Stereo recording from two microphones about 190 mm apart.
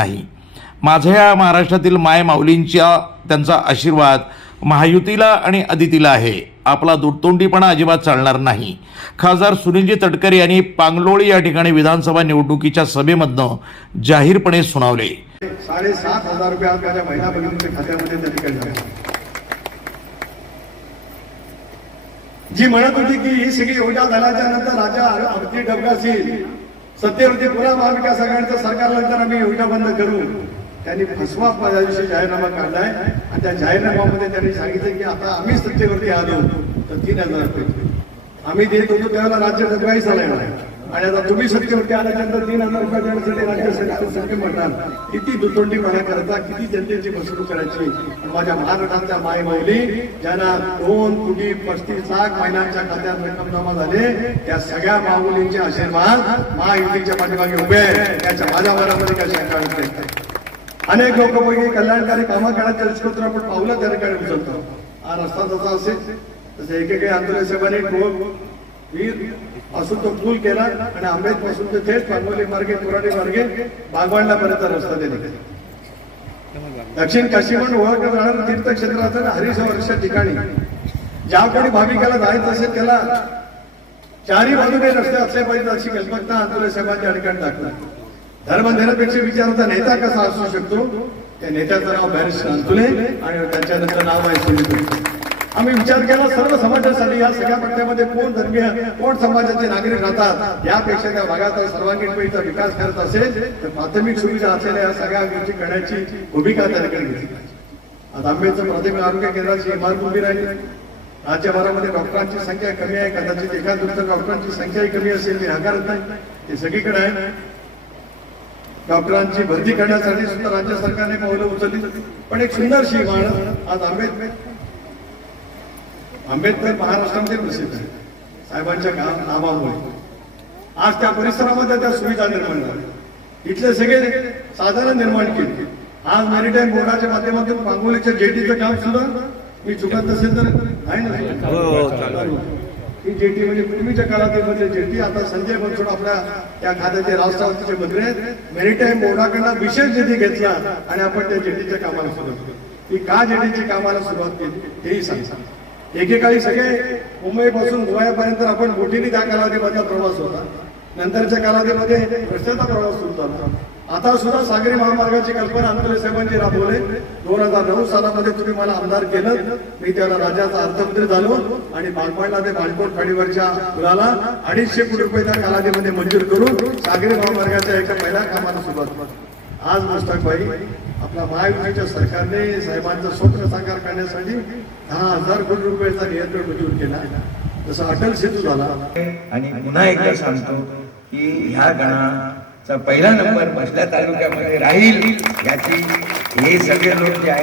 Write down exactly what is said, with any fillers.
आहे. माझ्या या महाराष्ट्रातील माय माऊलींच्या त्यांचा आशीर्वाद महायुतीला आणि अदितीला आहे. आपला दुटतोंडीपणा अजिबात चालणार नाही. खासदार सुनीलजी तटकरे यांनी पांगलोळी या ठिकाणी विधानसभा निवडणुकीच्या सभेमधनं जाहीरपणे सुनावले. साडेसात हजार रुपये आज माझ्या महिला भगिनींच्या खात्यामध्ये त्या ठिकाणी झाले. जी म्हणत होती की ही सगळी योजना झाल्याच्या नंतर राजा अगदी डबकाशील सत्तेवरती पुन्हा महाविकास आघाडीचं सरकारनंतर आम्ही योजना बंद करू. त्यांनी फसवा दिवशी जाहीरनामा काढलाय आणि त्या जाहीरनाम्यामध्ये त्यांनी सांगितलं की आता आम्ही सत्तेवरती आलो तर तीन हजार रुपये आम्ही देत होतो त्यावेळेला राज्य डबकाही चालणार आणि आता तुम्ही सत्तेवरती आल्यानंतर तीन हजार रुपये देण्यासाठी राज्य सरकार सत्य म्हणणार. किती दुतोंडीपणा करता, किती जनतेची फसवणूक करायची. माझ्या महाराष्ट्राच्या माय माऊली ज्यांना दोन कोटी पस्तीस लाख महिलांच्या खात्यात रक्कम जमा झाले त्या सगळ्या माऊलींचे आशीर्वाद महायुतीच्या पाठीमागे उभे आहे. त्याच्या माझ्या मनामध्ये काय शंका नसते. अनेक लोक पैकी कल्याणकारी कामं करण्याच्या दृष्टीकोनातून आपण पावलं त्या ठिकाणी उचलतो. हा रस्ता जसा असेल तसे एकेकाळी आंदोलन साहेबांनी वीर असून तो पूल केला आणि आंबेत पासून ते थेट पांगोली मार्गे कुराडी मार्गे बागवांडला पर्यंत रस्ता दिला. दक्षिण काशी म्हणून ओळखलं जाणारं तीर्थक्षेत्राचं हरिश्चंद्रच्या ठिकाणी ज्या कोणी भाविकाला जायचं असेल त्याला चारही बाजूने रस्ते असले पाहिजे अशी कल्पना आंदोलन साहेबांच्या ठिकाणी दाखला. धर्मनिरपेक्ष विचाराचा नेता कसा असू शकतो त्या नेत्याचं नाव बॅरिस्टर अंतुले आणि त्याच्यानंतर नाव आहे सुनील. आम्ही विचार केला सर्व समाजासाठी या सगळ्या पट्ट्यामध्ये कोण धर्मीय कोण समाजाचे नागरिक राहतात यापेक्षा त्या भागाचा सर्वांगीण विकास करत असेल तर प्राथमिक सुविधा असलेल्या या सगळ्या गोष्टी करण्याची भूमिका त्या ठिकाणी घेतली पाहिजे. आज आंबेडकर प्राथमिक आरोग्य केंद्राची इमारत उभी राहिली. राज्यभरामध्ये डॉक्टरांची संख्या कमी आहे. कदाचित एका दुसऱ्या डॉक्टरांची संख्याही कमी असेल मी नाकारत नाही. ते सगळीकडे आहे. डॉक्टरांची भरती करण्यासाठी सुद्धा राज्य सरकारने पावलं उचलली. पण एक सुंदरशी इमारत आज आंबेडकर आंबेडकर महाराष्ट्रामध्ये प्रसिद्ध आहे साहेबांच्या नावामुळे. आज त्या परिसरामध्ये त्या सुविधा निर्माण झाल्या. इथले सगळे साधनं निर्माण केली. आज मॅरीटाईम बोर्डाच्या माध्यमातून पांगोलीच्या जेटीचं काम सुद्धा मी चुकत नसेल तर आहे ना. ही जेटी म्हणजे पूर्वीच्या काळातील जेटी आता संजय बनसोड आपल्या त्या खात्याचे राष्ट्रवादीचे मंत्री आहेत. मेरीटाईम बोर्डाकडनं विशेष निधी घेतला आणि आपण त्या जेटीच्या कामाला सुरुवात केली. ही का जेटीची कामाला सुरुवात केली तेही सांगा. एकेकाळी सगळे मुंबई पासून गोव्यापर्यंत आपण बोटीने त्या कालावधीमधला प्रवास होता. नंतरच्या कालावधीमध्ये रस्त्याचा प्रवास सुरू झाला. आता सुद्धा सागरी महामार्गाची कल्पना अंतुले साहेबांनी राबवले. दोन हजार नऊ सालामध्ये तुम्ही मला आमदार केलं. मी त्याला राज्याचा अर्थमंत्री झालो आणि बागवांडला ते बाळकोट खाडीवरच्या पुलाला अडीचशे कोटी रुपये त्या कालावधीमध्ये मंजूर करून सागरी महामार्गाच्या एका पहिल्या कामाला सुरुवात केली. आज मुस्तकबाई आपल्या महायुतीच्या सरकारने साहेबांचं स्वप्न साकार करण्यासाठी दहा हजार कोटी रुपयाचा नियंत्रण मंजूर केला. जसं अटल सेतू झाला. आणि पुन्हा एकदा सांगतो की ह्या गणाचा पहिला नंबर मसल्या तालुक्यामध्ये राहील याची हे सगळे लोक जे आहेत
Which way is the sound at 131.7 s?
70° right (ahead or behind).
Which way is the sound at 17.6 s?
50° right (ahead or behind).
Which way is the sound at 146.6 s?
70° right (ahead or behind).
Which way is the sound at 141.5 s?
45° left (ahead or behind).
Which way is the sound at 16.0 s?
65° right (ahead or behind).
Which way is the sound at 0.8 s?
5° right (ahead or behind).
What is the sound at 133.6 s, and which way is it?
A man's voice, 70° right (ahead or behind).